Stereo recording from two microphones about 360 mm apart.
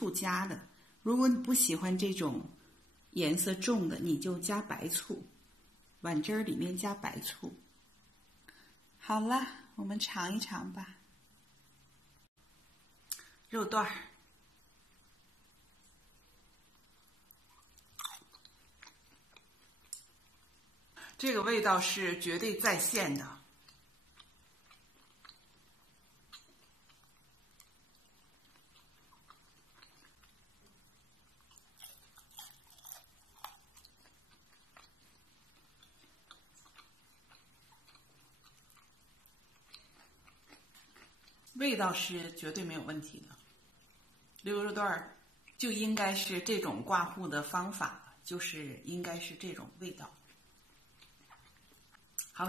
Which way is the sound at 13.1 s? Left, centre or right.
Centre.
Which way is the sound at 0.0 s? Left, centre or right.
Centre.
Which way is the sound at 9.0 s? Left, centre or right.
Centre.